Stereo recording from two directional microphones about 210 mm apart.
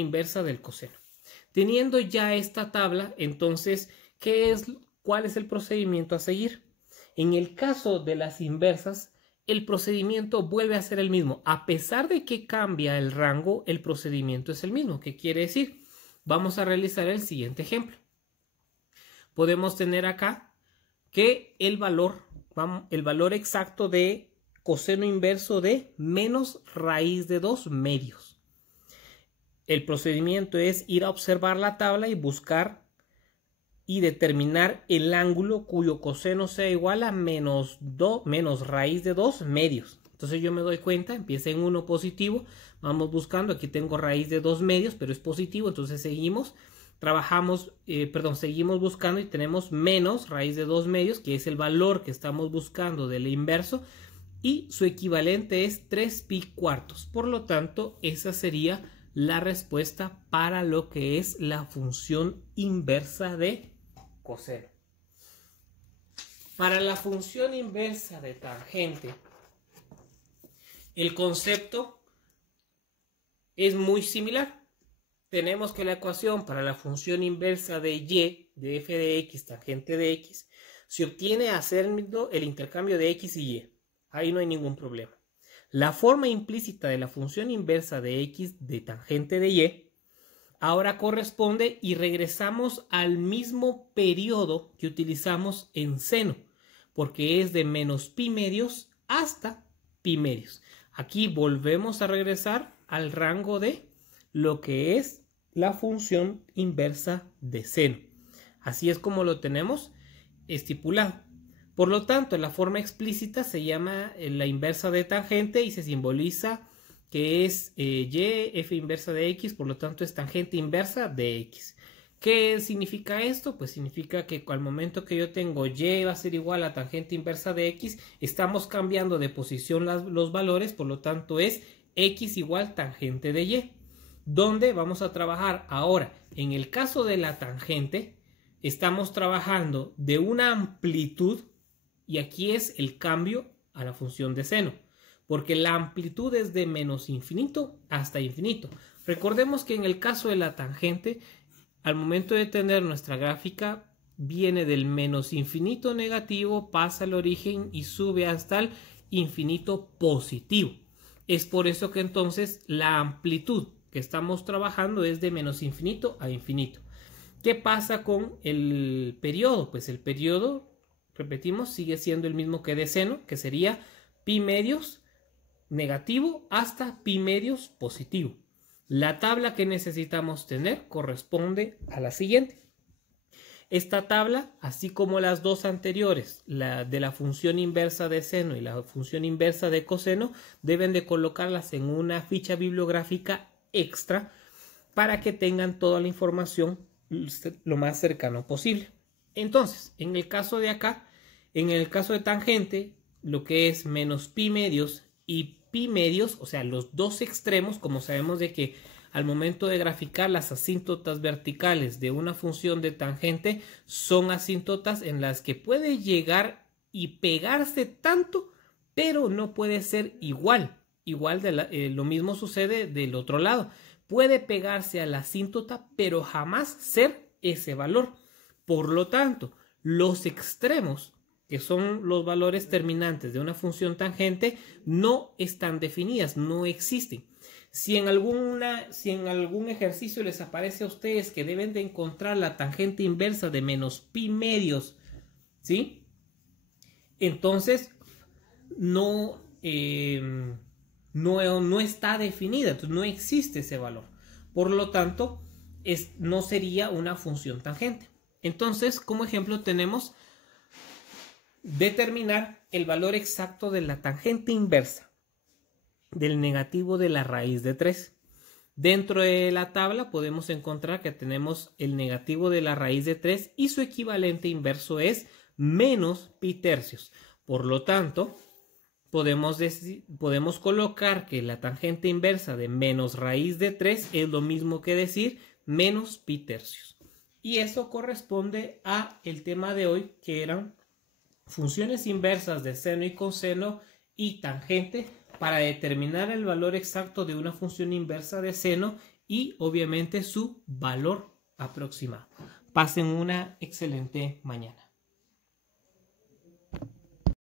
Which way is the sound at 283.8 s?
20° left (ahead or behind).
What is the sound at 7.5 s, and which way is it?
Speech, 5° left (ahead or behind).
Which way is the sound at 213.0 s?
25° left (ahead or behind).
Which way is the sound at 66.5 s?
20° left (ahead or behind).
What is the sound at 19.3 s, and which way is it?
Speech, 20° left (ahead or behind).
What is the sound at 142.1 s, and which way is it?
Speech, 25° left (ahead or behind).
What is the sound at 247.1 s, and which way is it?
Speech, 20° left (ahead or behind).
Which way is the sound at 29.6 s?
15° left (ahead or behind).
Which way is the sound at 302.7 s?
5° left (ahead or behind).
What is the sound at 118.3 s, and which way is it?
Speech, 25° left (ahead or behind).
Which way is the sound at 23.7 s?
15° left (ahead or behind).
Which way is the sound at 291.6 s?
25° left (ahead or behind).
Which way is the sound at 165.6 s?
20° left (ahead or behind).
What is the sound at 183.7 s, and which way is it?
Speech, 20° left (ahead or behind).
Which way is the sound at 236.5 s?
20° left (ahead or behind).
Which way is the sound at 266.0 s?
20° left (ahead or behind).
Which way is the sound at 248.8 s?
20° left (ahead or behind).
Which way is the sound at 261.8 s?
20° left (ahead or behind).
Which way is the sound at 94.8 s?
25° left (ahead or behind).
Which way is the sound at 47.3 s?
20° left (ahead or behind).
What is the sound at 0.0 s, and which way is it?
Speech, 25° left (ahead or behind).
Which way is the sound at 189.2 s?
20° left (ahead or behind).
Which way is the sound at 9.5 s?
20° left (ahead or behind).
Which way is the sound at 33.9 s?
15° left (ahead or behind).